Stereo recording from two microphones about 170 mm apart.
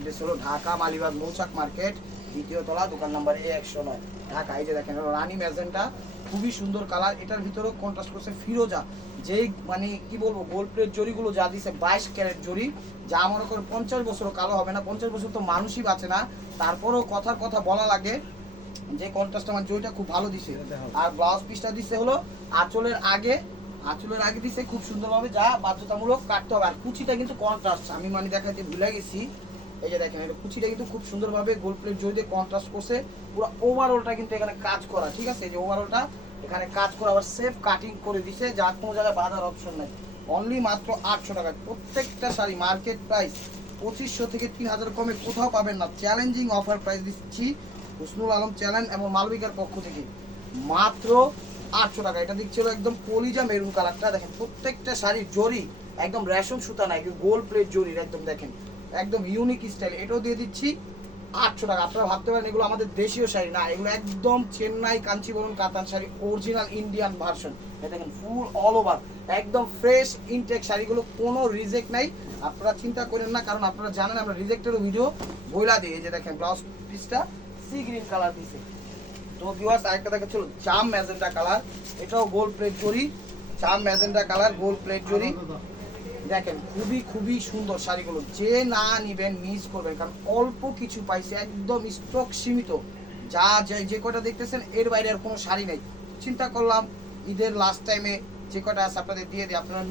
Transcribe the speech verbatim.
এটা হলো ঢাকা মালিবাগ মৌচাক মার্কেট দ্বিতীয় তলা দোকান নাম্বার এ একশো নয় ঢাকা। এই যে দেখেন রানী ম্যাজেন্টা খুবই সুন্দর কালার, এটার ভিতরেও কন্ট্রাস্ট করছে ফিরোজা, যেই মানে কি বলবো গোল্ড প্লেট জরিগুলো যা দিছে বাইশ ক্যারেট জরি, যা মনে করে পঞ্চাশ বছরও কালো হবে না। পঞ্চাশ বছর তো মানুষই বাঁচে না, তারপরেও কথার কথা বলা লাগে যে কন্ট্রাস্ট আমার জরিটা খুব ভালো দিছে। আর ব্লাউজ পিসটা দিছে হলো আঁচলের আগে, আঁচলের আগে দিছে খুব সুন্দরভাবে, যা বাধ্যতামূলক কাটতে হবে। আর কুচিটা কিন্তু কন্ট্রাস্ট, আমি মানে দেখাতে ভুলে গেছি, এই যে দেখেন এটা কুচিটা কিন্তু খুব সুন্দরভাবে গোল্ড প্লেট জরি দিয়ে কন্ট্রাস্ট করছে। পুরো ওভারঅলটা কিন্তু এখানে কাজ করা, ঠিক আছে, এই যে ওভারঅলটা এখানে কাজ করা, আবার সেফ কাটিং করে দিছে, যার কোনো জায়গায় বাঁধার অপশন নাই। অনলি মাত্র আটশো টাকায় প্রত্যেকটা শাড়ি, মার্কেট প্রাইস পঁচিশশো থেকে তিন হাজার কমে কোথাও পাবেন না। চ্যালেঞ্জিং অফার প্রাইস দিচ্ছি হুসনুল আলম চ্যানেল এবং মালবিকার পক্ষ থেকে মাত্র আটশো টাকা। এটা দিচ্ছিল একদম কলিজা মেরুন কালারটা, দেখেন প্রত্যেকটা শাড়ির জরি একদম রেশম সুতা নাই, গোল্ড প্লেট জরির একদম দেখেন একদম ইউনিক স্টাইল। এটাও দিয়ে দিচ্ছি আটশো টাকা। আপনারা ভাবতে পারেন এগুলো আমাদের দেশীয় শাড়ি, না, এগুলো একদম চেন্নাই কাঞ্চিবরম কাতান শাড়ি, অরিজিনাল ইন্ডিয়ান ভার্সন। দেখেন ফুল অল ওভার একদম ফ্রেশ ইনটেক শাড়িগুলো, কোনো রিজেক্ট নাই, আপনারা চিন্তা করেন না, কারণ আপনারা জানেন আমরা রিজেক্টেরও ভিডিও বইলা দিই। এই যে দেখেন ব্লাউজ পিসটা সি গ্রিন কালার দিছে। তো ভিউয়ার্স আরেকটা দেখাচ্ছিল জাম ম্যাজেন্টা কালার, এটাও গোল্ড প্লেট জরি, জাম ম্যাজেন্টা কালার গোল্ড প্লেট জরি। দেখেন খুবই খুবই সুন্দর শাড়িগুলো, যে না নিবেন মিস করবেন, কারণ অল্প কিছু পাইছে, একদম স্টক সীমিত, যা যে কটা দেখতেছেন এর বাইরে আর কোনো শাড়ি নেই। চিন্তা করলাম ঈদের লাস্ট টাইমে যে কটা আছে আপনাদের দিয়ে দিই, আপনারা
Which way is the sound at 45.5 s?
25° right (ahead or behind).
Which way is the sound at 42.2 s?
20° right (ahead or behind).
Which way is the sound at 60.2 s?
25° right (ahead or behind).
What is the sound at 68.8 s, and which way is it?
A man's voice, 20° right (ahead or behind).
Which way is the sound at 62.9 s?
50° right (ahead or behind).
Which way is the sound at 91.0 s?
25° right (ahead or behind).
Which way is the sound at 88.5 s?
25° right (ahead or behind).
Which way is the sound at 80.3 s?
10° right (ahead or behind).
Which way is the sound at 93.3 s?
25° right (ahead or behind).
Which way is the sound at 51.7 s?
25° right (ahead or behind).